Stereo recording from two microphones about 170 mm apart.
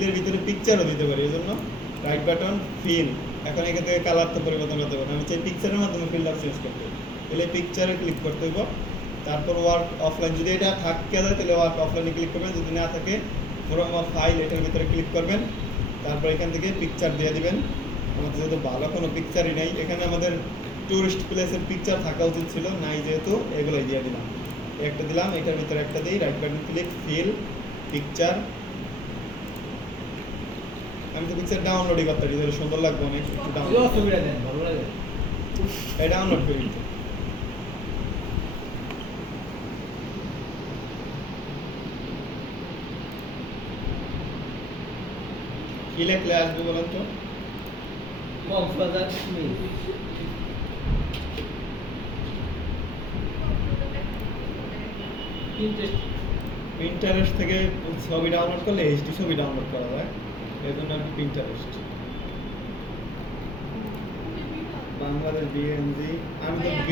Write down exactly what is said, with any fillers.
এর ভিতরে পিকচারও দিতে পারি, এই জন্য রাইট বাটন ফিল। এখন এখান থেকে কালার তো পরিবর্তন করতে পারবো, আমি চাই পিকচারের মাধ্যমে ফিল্টার চেঞ্জ করতে। তাহলে পিকচারে ক্লিক করতে হইব, তারপর ওয়ার্ক অফলাইন, যদি এটা থাকে যায় তাহলে ওয়ার্ক অফলাইনে ক্লিক করবেন, যদি না থাকে ফ্রম অফ ফাইল এটার ভিতরে ক্লিক করবেন, তারপর এখান থেকে পিকচার দিয়ে দিবেন। আমাদের যেহেতু ভালো কোনো পিকচারই নেই, এখানে আমাদের টুরিস্ট প্লেসের পিকচার থাকা উচিত ছিল, নাই যেহেতু এগুলোই দিয়ে দিলাম। একটা দিলাম, এটার ভিতরে একটা দিই, right button click feel picture. আমি তো পিকচার ডাউনলোডই করতে পারি, তাহলে সুন্দর লাগবে অনেক, একটু ডাউনলোড ছবিটা দেন, ভালো লাগে এই ডাউনলোড করে দিতে। কি লিখলে আসবে বলেন তো? কক্সবাজার স্মিথ। পিন্টারেস্ট থেকে ছবি ডাউনলোড করলে এইচডি ছবি ডাউনলোড করা যায়, এই জন্য আর পিন্টারেস্ট। বাংলাদেশ বিএনজি আমি তো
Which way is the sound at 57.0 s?
60° left (ahead or behind).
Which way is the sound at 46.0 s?
60° left (ahead or behind).